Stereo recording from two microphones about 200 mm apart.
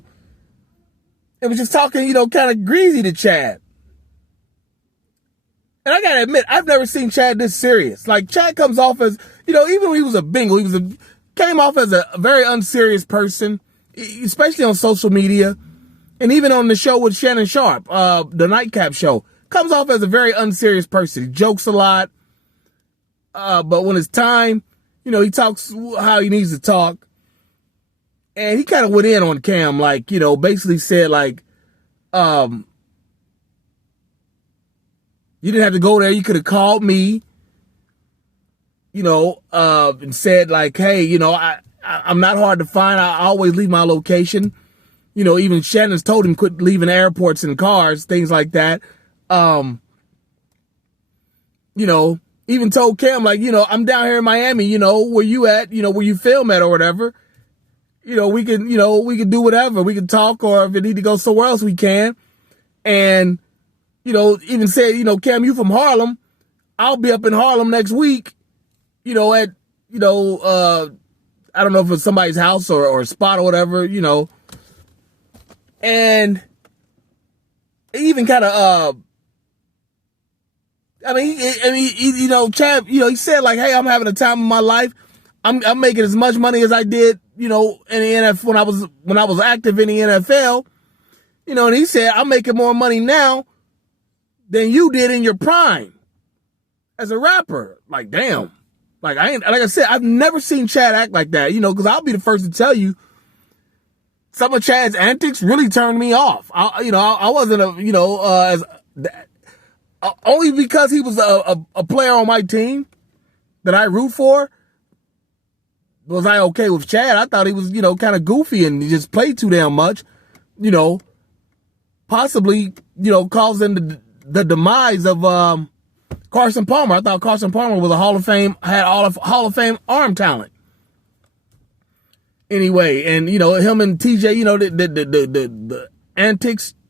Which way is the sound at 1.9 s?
15° left (ahead or behind).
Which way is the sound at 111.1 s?
35° right (ahead or behind).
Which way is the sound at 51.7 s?
35° right (ahead or behind).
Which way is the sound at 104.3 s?
35° right (ahead or behind).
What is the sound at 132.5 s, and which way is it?
A man's voice, 35° right (ahead or behind).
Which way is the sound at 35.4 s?
40° right (ahead or behind).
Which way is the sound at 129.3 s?
35° right (ahead or behind).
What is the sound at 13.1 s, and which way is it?
Speech, 40° right (ahead or behind).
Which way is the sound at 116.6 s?
35° right (ahead or behind).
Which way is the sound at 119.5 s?
40° right (ahead or behind).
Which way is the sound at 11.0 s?
45° right (ahead or behind).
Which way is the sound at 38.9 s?
40° right (ahead or behind).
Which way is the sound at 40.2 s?
50° right (ahead or behind).